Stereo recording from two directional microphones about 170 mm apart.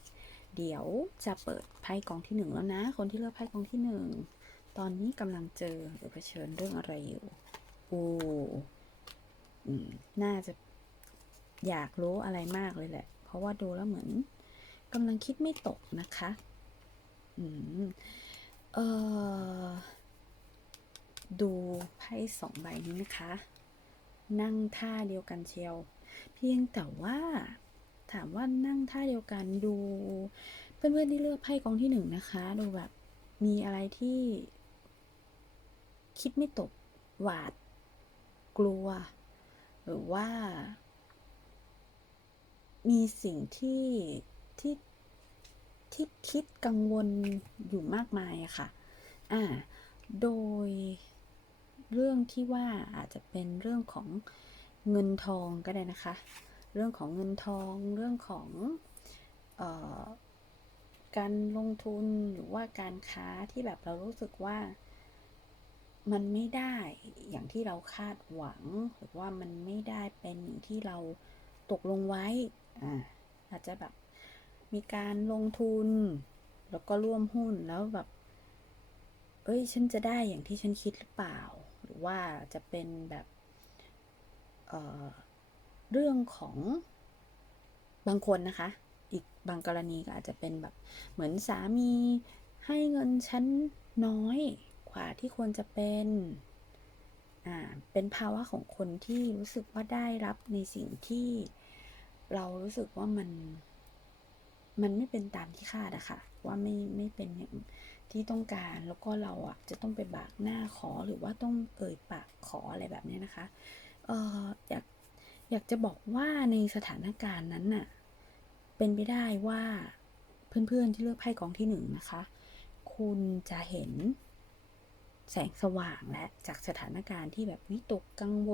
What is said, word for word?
เดี๋ยวจะเปิดไพ่กองที่หนึ่งแล้วนะคนที่เลือกไพ่กองที่หนึ่งตอนนี้กำลังเจอหรือเผชิญเรื่องอะไรอยู่โอ้น่าจะอยากรู้อะไรมากเลยแหละเพราะว่าดูแล้วเหมือนกำลังคิดไม่ตกนะคะอืมเอ่อดูไพ่สองใบนี้นะคะนั่งท่าเดียวกันเชียวเพียงแต่ว่าถามว่านั่งท่าเดียวกันดูเพื่อนๆที่เลือกไพ่กองที่หนึ่งนะคะดูแบบมีอะไรที่คิดไม่ตกหวาดกลัวหรือว่ามีสิ่งที่ที่ที่คิดกังวลอยู่มากมายอะค่ะอ่าโดยเรื่องที่ว่าอาจจะเป็นเรื่องของเงินทองก็ได้นะคะเรื่องของเงินทองเรื่องของเอ่อการลงทุนหรือว่าการค้าที่แบบเรารู้สึกว่ามันไม่ได้อย่างที่เราคาดหวังหรือว่ามันไม่ได้เป็นอย่างที่เราตกลงไว้อ่าอาจจะแบบมีการลงทุนแล้วก็ร่วมหุ้นแล้วแบบเอ้ยฉันจะได้อย่างที่ฉันคิดหรือเปล่าหรือว่าจะเป็นแบบเอ่อเรื่องของบางคนนะคะอีกบางกรณีก็อาจจะเป็นแบบเหมือนสามีให้เงินฉันน้อยกว่าที่ควรจะเป็นอ่าเป็นภาวะของคนที่รู้สึกว่าได้รับในสิ่งที่เรารู้สึกว่ามันมันไม่เป็นตามที่คาดอะค่ะว่าไม่ไม่เป็นอย่างที่ต้องการแล้วก็เราอะจะต้องไปบากหน้าขอหรือว่าต้องเอ่ยปากขออะไรแบบนี้นะคะเอ่ออยากอยากจะบอกว่าในสถานการณ์นั้นน่ะเป็นไปได้ว่าเพื่อนๆที่เลือกไพ่กองที่หนึ่งนะคะคุณจะเห็นแสงสว่างและจากสถานการณ์ที่แบบวิตกกังวล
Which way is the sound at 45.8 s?
20° left (ahead or behind).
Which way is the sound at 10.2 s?
15° left (ahead or behind).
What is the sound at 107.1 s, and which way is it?
Speech, 20° left (ahead or behind).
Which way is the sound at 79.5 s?
15° left (ahead or behind).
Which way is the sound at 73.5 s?
20° left (ahead or behind).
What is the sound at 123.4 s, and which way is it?
Speech, 20° left (ahead or behind).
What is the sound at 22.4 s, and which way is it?
Speech, 10° left (ahead or behind).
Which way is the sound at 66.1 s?
20° left (ahead or behind).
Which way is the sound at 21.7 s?
15° left (ahead or behind).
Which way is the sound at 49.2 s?
25° left (ahead or behind).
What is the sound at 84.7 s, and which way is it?
Speech, 15° left (ahead or behind).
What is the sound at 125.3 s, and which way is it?
Speech, 20° left (ahead or behind).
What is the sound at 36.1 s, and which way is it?
Speech, 20° left (ahead or behind).